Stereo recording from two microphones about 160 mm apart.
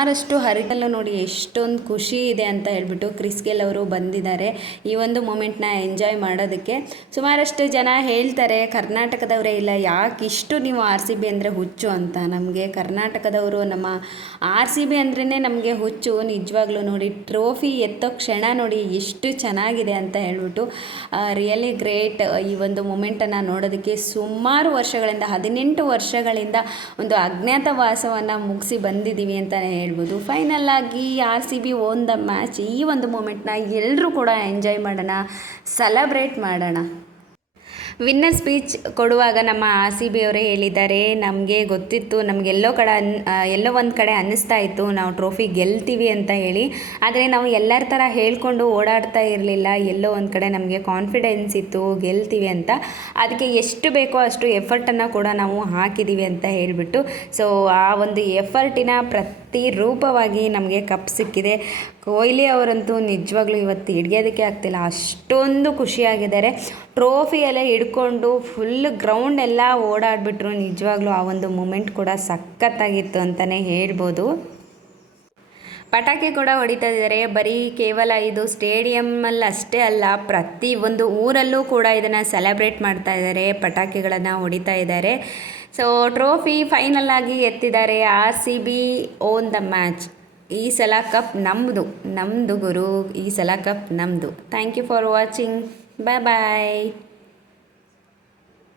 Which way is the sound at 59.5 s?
25° right (ahead or behind).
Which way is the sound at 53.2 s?
25° right (ahead or behind).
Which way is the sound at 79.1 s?
25° right (ahead or behind).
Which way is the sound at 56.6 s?
20° right (ahead or behind).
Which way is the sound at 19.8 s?
35° right (ahead or behind).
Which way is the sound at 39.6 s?
20° right (ahead or behind).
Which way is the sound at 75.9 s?
25° right (ahead or behind).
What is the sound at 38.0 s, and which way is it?
A woman's voice, 30° right (ahead or behind).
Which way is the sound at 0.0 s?
25° right (ahead or behind).